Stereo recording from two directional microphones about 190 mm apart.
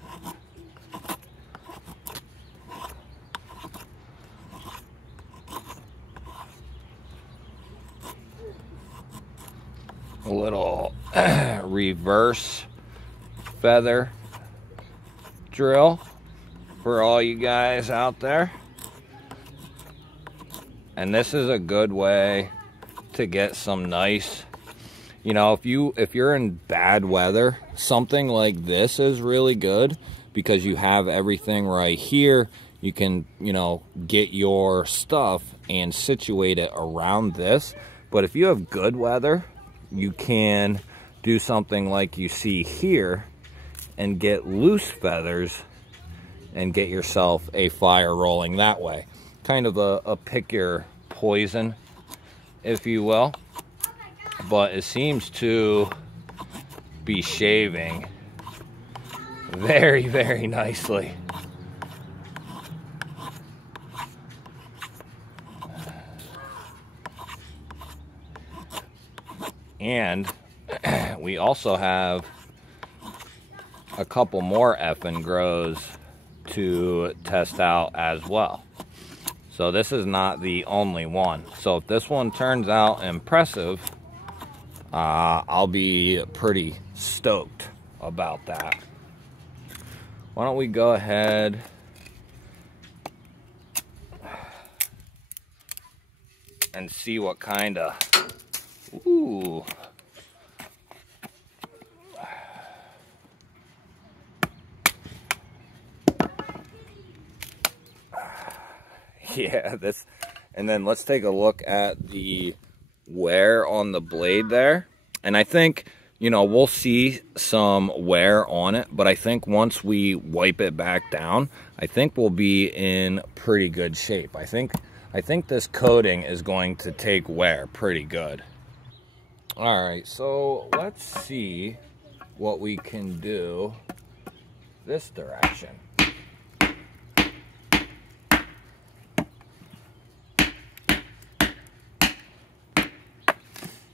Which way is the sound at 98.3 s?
15° left (ahead or behind).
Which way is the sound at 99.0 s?
5° right (ahead or behind).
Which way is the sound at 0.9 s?
Centre (ahead or behind).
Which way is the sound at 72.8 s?
Centre (ahead or behind).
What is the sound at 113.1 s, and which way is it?
Speech, 10° right (ahead or behind).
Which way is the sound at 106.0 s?
5° right (ahead or behind).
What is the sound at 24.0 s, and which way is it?
Speech, centre (ahead or behind).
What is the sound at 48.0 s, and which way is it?
Speech, 25° right (ahead or behind).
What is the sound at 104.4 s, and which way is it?
Chop, 5° right (ahead or behind).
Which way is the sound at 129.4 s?
30° right (ahead or behind).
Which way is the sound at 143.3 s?
10° right (ahead or behind).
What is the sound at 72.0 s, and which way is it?
Speech, 5° right (ahead or behind).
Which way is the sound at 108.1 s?
10° right (ahead or behind).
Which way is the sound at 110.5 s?
15° right (ahead or behind).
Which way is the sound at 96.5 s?
5° right (ahead or behind).